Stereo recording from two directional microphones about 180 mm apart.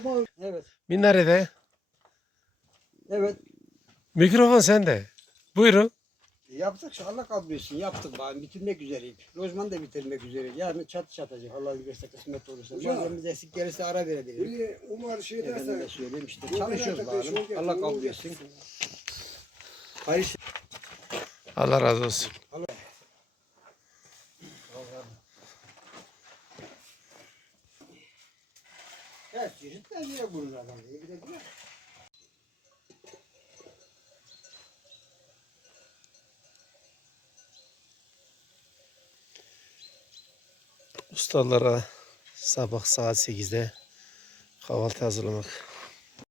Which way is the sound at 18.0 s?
35° right (ahead or behind).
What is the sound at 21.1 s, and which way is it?
Speech, centre (ahead or behind).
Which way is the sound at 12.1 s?
20° right (ahead or behind).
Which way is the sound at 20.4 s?
15° left (ahead or behind).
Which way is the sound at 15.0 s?
40° right (ahead or behind).